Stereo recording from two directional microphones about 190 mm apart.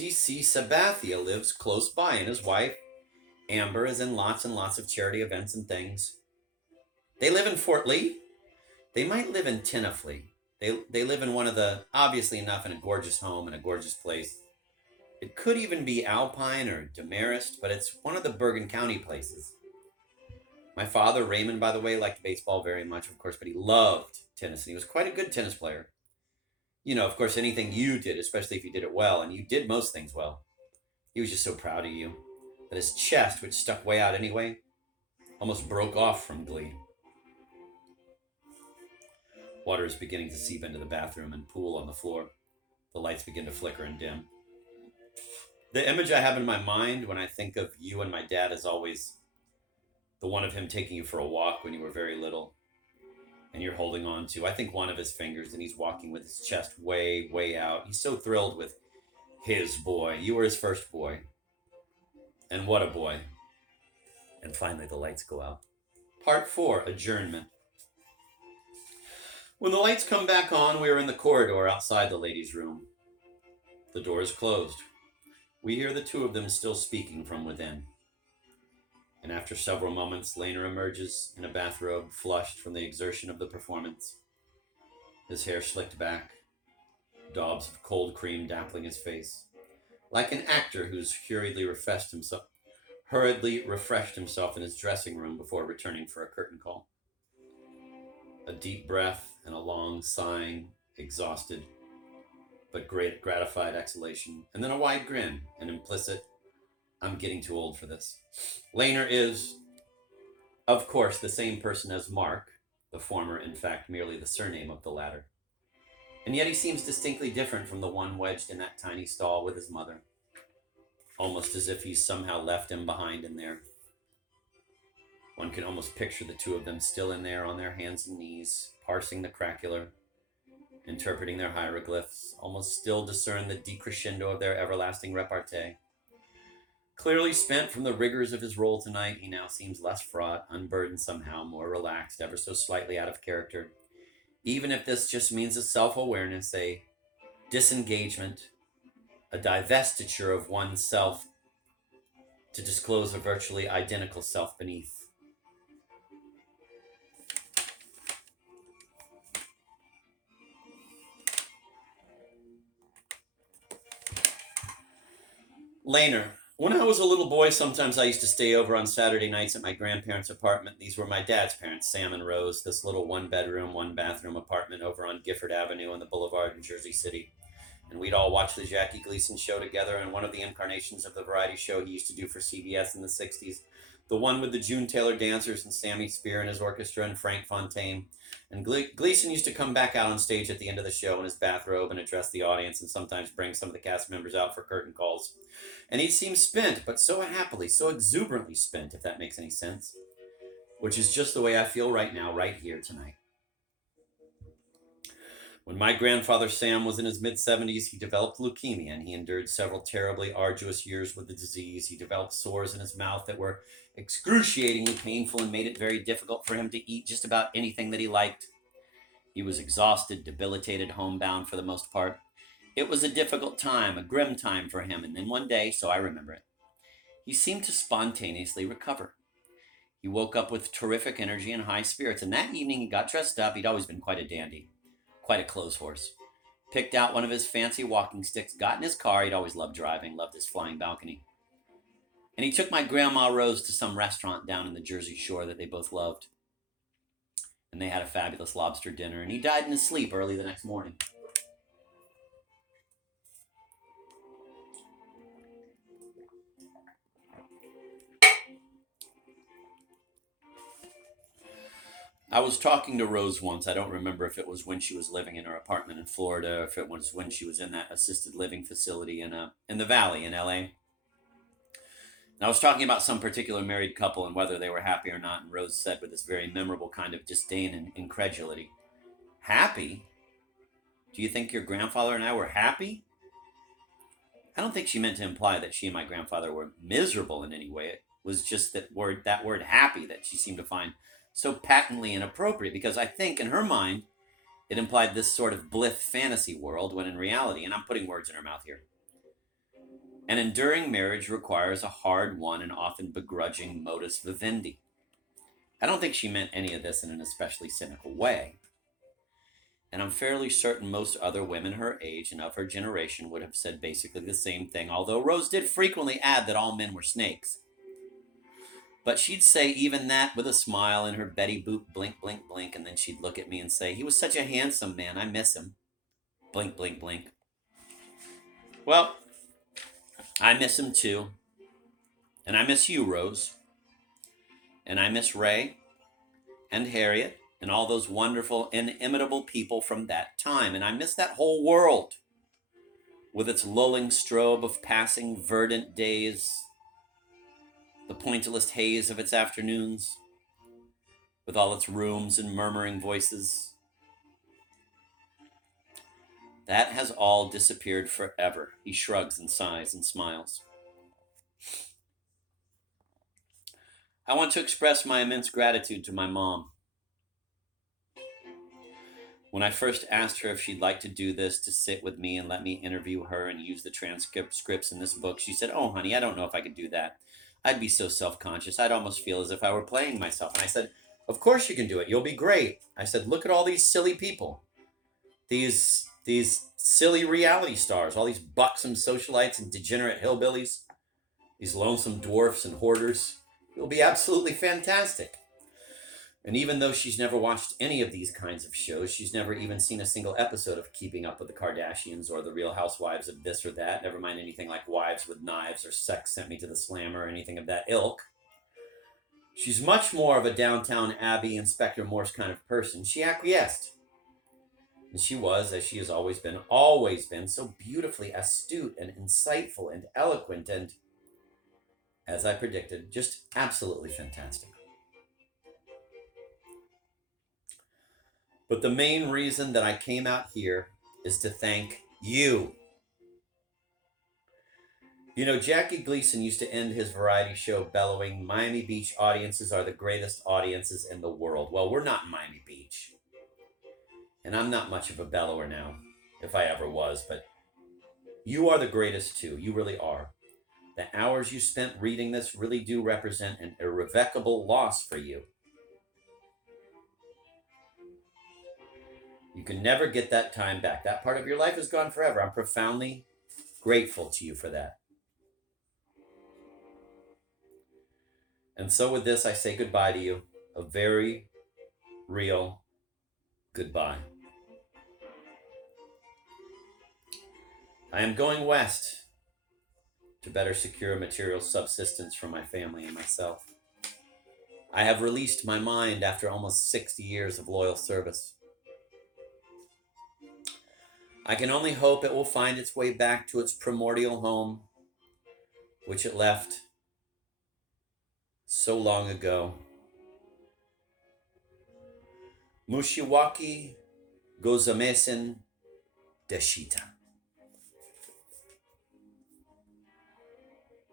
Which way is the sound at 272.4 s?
60° right (ahead or behind).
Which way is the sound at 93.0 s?
75° right (ahead or behind).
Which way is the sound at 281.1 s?
60° right (ahead or behind).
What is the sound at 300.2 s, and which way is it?
Speech, 60° right (ahead or behind).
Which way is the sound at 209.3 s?
75° right (ahead or behind).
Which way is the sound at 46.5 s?
75° right (ahead or behind).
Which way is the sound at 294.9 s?
60° right (ahead or behind).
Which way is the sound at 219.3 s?
60° right (ahead or behind).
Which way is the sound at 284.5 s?
60° right (ahead or behind).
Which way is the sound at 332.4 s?
60° right (ahead or behind).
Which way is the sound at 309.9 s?
60° right (ahead or behind).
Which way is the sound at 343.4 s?
65° right (ahead or behind).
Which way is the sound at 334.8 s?
60° right (ahead or behind).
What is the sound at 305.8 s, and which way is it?
Speech, 65° right (ahead or behind).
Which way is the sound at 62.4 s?
75° right (ahead or behind).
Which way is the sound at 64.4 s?
65° right (ahead or behind).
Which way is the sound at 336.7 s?
60° right (ahead or behind).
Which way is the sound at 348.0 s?
60° right (ahead or behind).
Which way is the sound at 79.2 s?
75° right (ahead or behind).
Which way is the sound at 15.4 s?
75° right (ahead or behind).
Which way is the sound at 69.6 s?
70° right (ahead or behind).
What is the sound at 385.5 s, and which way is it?
Speech, 70° right (ahead or behind).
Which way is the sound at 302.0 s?
60° right (ahead or behind).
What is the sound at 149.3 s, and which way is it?
Speech, 75° right (ahead or behind).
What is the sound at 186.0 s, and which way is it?
Speech, 75° right (ahead or behind).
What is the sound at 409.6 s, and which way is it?
Speech, 70° right (ahead or behind).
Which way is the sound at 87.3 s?
80° right.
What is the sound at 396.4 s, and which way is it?
Speech, 70° right (ahead or behind).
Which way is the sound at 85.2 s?
80° right.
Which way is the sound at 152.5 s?
75° right (ahead or behind).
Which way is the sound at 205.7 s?
75° right (ahead or behind).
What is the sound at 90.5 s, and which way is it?
Speech, 75° right (ahead or behind).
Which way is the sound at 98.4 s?
75° right (ahead or behind).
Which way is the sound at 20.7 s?
75° right (ahead or behind).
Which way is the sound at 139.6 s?
75° right (ahead or behind).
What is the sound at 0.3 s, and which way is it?
Speech, 75° right (ahead or behind).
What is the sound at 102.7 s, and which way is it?
Speech, 75° right (ahead or behind).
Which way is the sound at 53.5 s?
75° right (ahead or behind).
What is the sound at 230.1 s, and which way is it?
Speech, 60° right (ahead or behind).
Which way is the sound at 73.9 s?
75° right (ahead or behind).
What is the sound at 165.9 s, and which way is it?
Speech, 75° right (ahead or behind).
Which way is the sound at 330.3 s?
60° right (ahead or behind).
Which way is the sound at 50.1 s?
75° right (ahead or behind).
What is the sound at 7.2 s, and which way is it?
Speech, 70° right (ahead or behind).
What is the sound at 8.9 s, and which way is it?
Speech, 75° right (ahead or behind).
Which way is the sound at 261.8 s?
60° right (ahead or behind).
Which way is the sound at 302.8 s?
60° right (ahead or behind).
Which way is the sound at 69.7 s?
75° right (ahead or behind).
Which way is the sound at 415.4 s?
70° right (ahead or behind).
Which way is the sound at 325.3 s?
60° right (ahead or behind).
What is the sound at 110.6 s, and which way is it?
Speech, 70° right (ahead or behind).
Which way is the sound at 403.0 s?
70° right (ahead or behind).